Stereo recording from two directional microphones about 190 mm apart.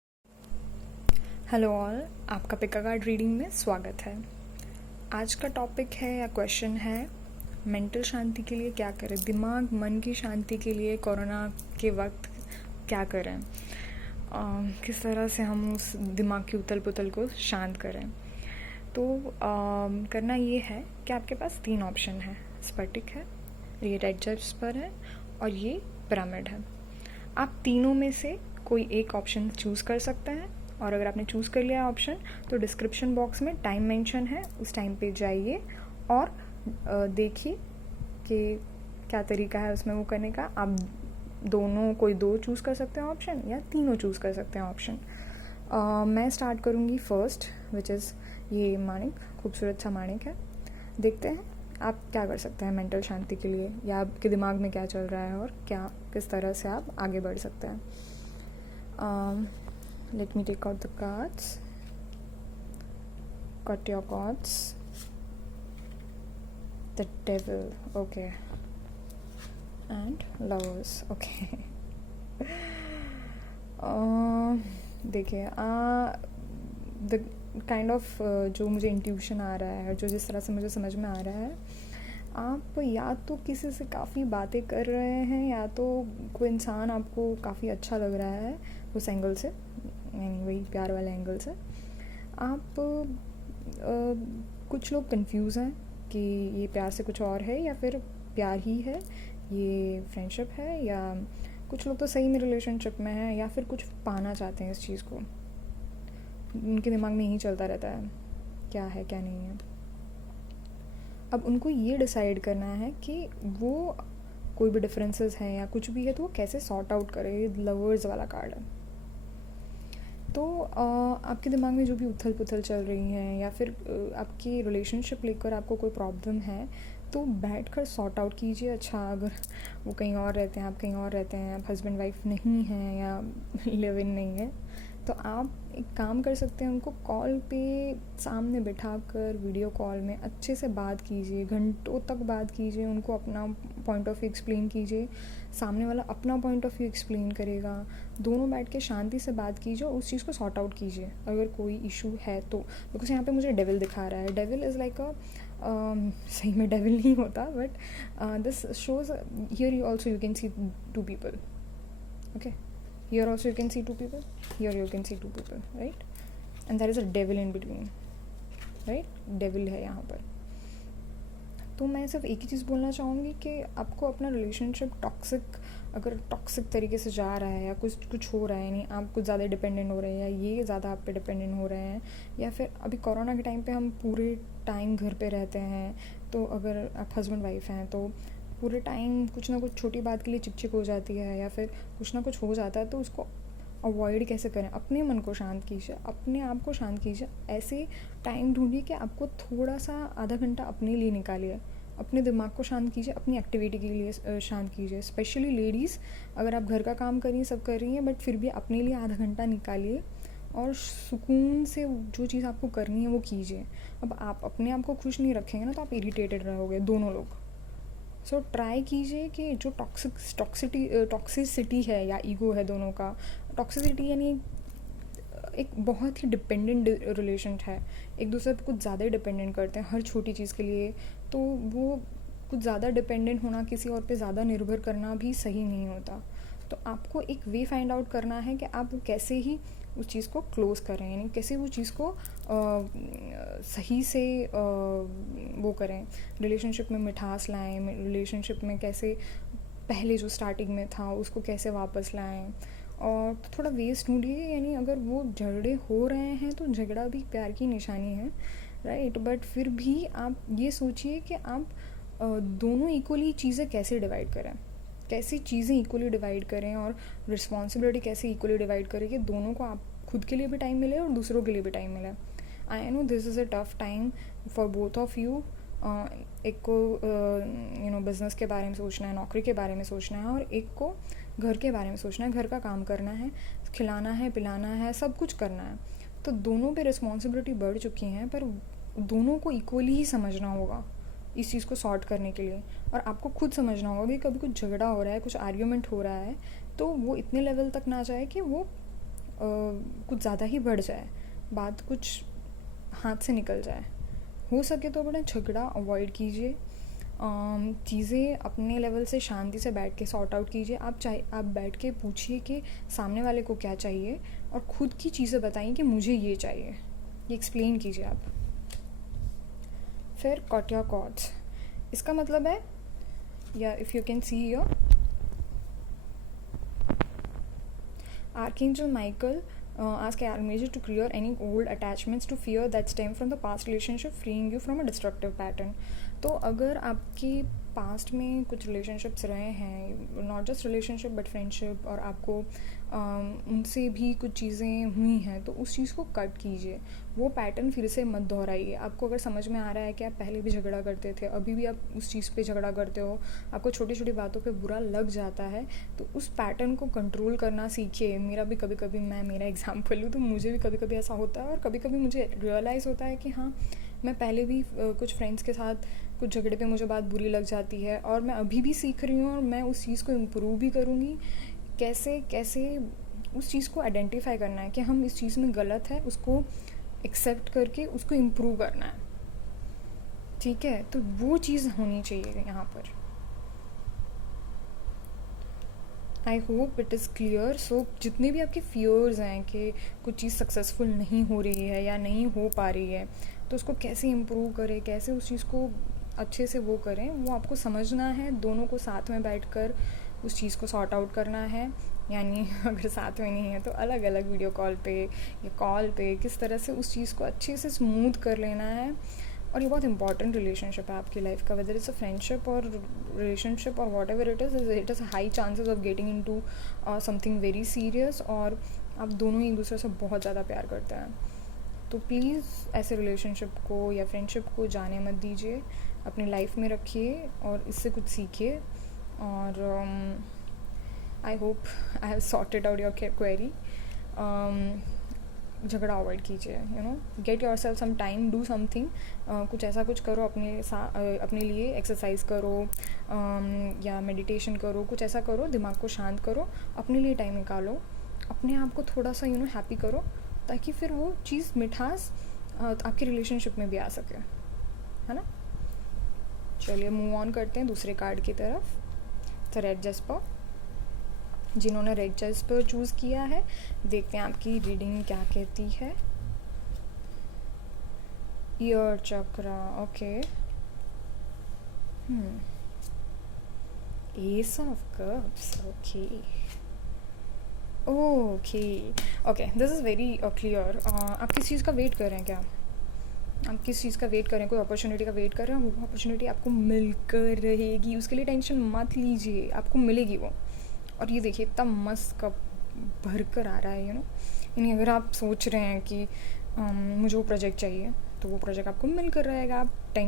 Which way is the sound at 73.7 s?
15° left (ahead or behind).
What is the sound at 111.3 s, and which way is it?
Speech, 15° left (ahead or behind).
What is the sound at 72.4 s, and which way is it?
Gasp, 15° left (ahead or behind).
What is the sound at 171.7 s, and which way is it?
A woman's voice, 15° left (ahead or behind).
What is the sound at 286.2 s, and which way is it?
Speech, 15° left (ahead or behind).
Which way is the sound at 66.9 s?
15° left (ahead or behind).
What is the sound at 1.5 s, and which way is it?
A woman's voice, centre (ahead or behind).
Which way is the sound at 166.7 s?
15° left (ahead or behind).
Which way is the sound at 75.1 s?
15° left (ahead or behind).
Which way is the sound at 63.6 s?
15° left (ahead or behind).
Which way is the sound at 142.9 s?
15° left (ahead or behind).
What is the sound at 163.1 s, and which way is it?
A woman's voice, 15° left (ahead or behind).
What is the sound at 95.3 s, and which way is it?
Speech, 15° left (ahead or behind).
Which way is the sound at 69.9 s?
25° left (ahead or behind).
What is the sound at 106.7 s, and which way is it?
Speech, 15° left (ahead or behind).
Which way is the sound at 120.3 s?
15° left (ahead or behind).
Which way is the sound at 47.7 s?
15° left (ahead or behind).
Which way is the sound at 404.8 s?
15° left (ahead or behind).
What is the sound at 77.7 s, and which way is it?
A woman's voice, 15° left (ahead or behind).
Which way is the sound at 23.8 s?
5° left (ahead or behind).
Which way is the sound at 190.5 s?
10° left (ahead or behind).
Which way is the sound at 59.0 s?
20° left (ahead or behind).